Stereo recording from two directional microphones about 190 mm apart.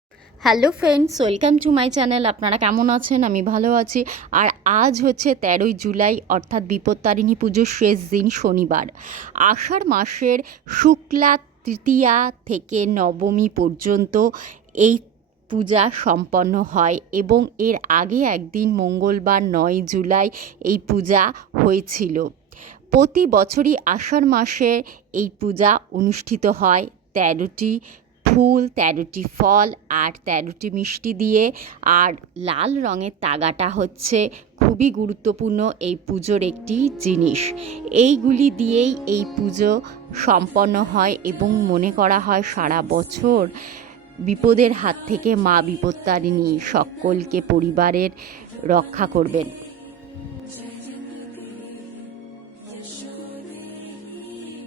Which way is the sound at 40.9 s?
70° right (ahead or behind).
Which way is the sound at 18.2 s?
45° right (ahead or behind).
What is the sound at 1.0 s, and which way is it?
A woman's voice, 20° right (ahead or behind).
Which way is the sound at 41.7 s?
45° right (ahead or behind).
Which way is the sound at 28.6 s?
40° right (ahead or behind).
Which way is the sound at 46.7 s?
45° right (ahead or behind).